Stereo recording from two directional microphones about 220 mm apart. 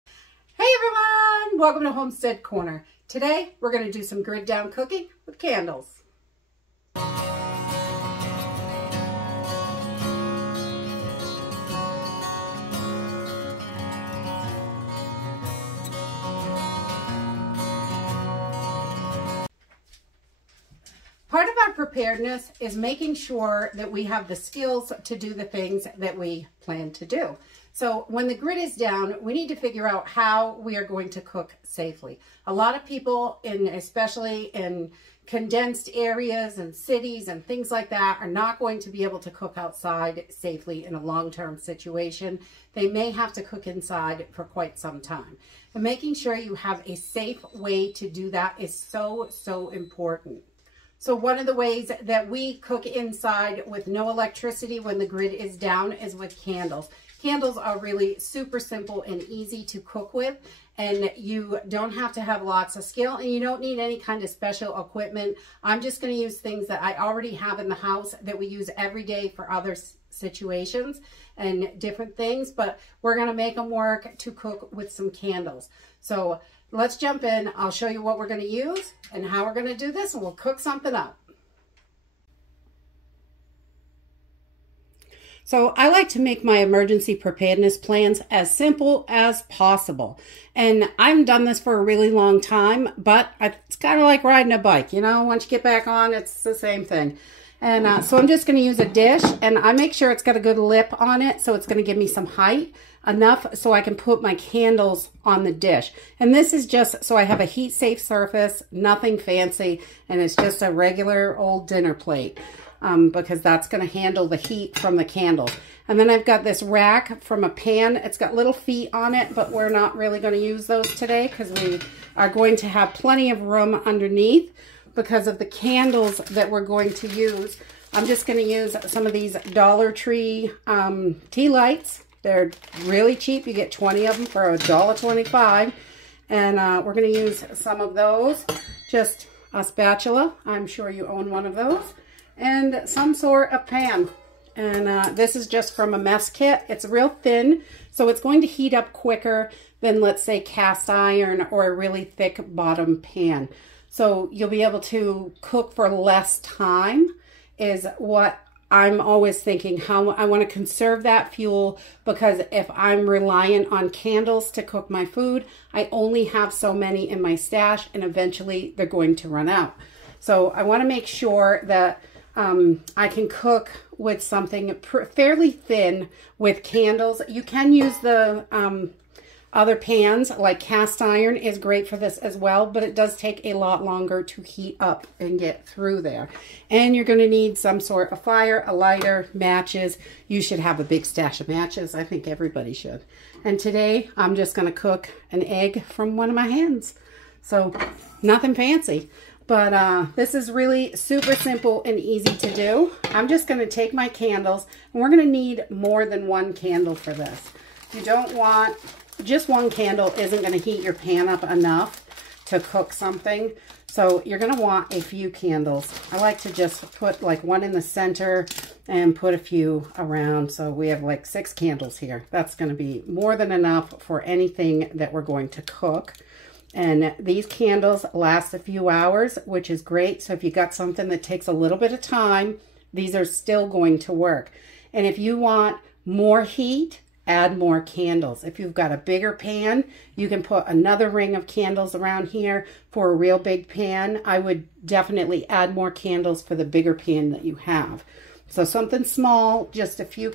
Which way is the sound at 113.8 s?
35° right (ahead or behind).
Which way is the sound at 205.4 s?
30° right (ahead or behind).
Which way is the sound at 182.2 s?
35° right (ahead or behind).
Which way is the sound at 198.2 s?
40° right (ahead or behind).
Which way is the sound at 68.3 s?
20° right (ahead or behind).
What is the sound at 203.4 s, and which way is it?
Speech, 30° right (ahead or behind).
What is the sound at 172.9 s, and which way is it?
Speech, 35° right (ahead or behind).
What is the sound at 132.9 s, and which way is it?
Speech, 35° right (ahead or behind).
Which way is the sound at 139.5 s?
40° right (ahead or behind).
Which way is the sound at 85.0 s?
30° right (ahead or behind).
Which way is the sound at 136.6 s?
35° right (ahead or behind).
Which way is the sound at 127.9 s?
40° right (ahead or behind).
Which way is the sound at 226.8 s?
30° right (ahead or behind).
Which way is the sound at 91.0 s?
35° right (ahead or behind).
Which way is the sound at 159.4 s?
35° right (ahead or behind).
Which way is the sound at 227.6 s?
35° right (ahead or behind).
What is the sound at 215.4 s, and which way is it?
Speech, 35° right (ahead or behind).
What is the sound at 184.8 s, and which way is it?
Speech, 45° right (ahead or behind).